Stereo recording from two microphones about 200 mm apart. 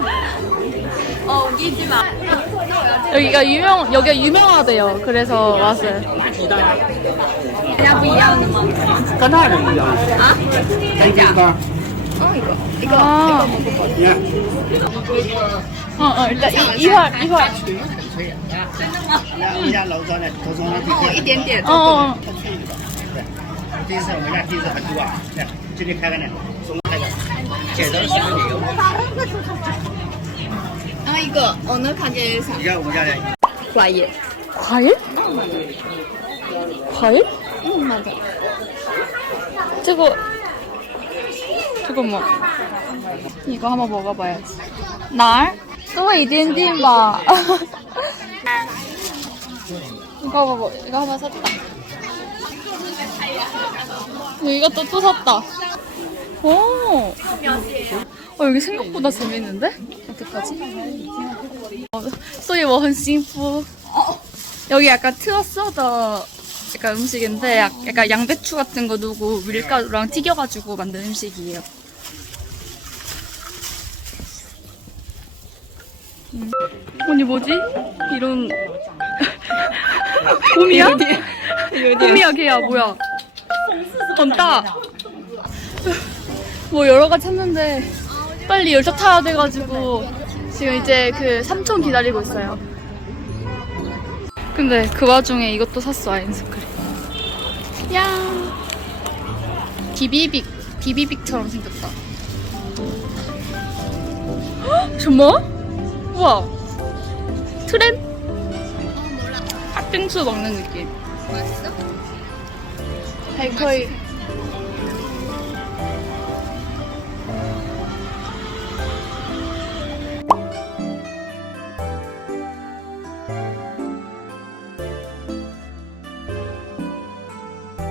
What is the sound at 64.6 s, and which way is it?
Speech, 10° right (ahead or behind).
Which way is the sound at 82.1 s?
10° right (ahead or behind).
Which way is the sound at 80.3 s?
50° right (ahead or behind).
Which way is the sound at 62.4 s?
5° left (ahead or behind).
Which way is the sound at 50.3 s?
15° right (ahead or behind).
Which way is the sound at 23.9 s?
55° right (ahead or behind).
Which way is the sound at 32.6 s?
55° right (ahead or behind).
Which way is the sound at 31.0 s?
30° right (ahead or behind).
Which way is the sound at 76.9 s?
10° right (ahead or behind).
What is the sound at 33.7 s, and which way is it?
Speech, 55° left (ahead or behind).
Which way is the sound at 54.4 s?
25° right (ahead or behind).